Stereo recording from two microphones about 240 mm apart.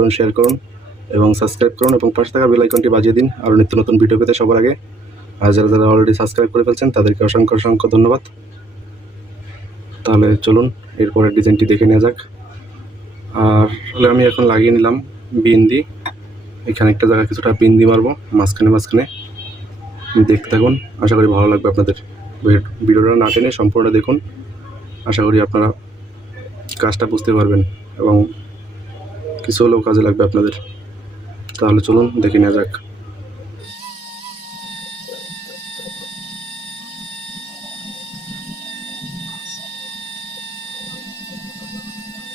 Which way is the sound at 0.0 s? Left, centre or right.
Right.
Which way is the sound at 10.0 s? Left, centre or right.
Right.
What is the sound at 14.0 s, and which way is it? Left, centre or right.
Speech, centre.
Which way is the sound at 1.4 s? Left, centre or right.
Right.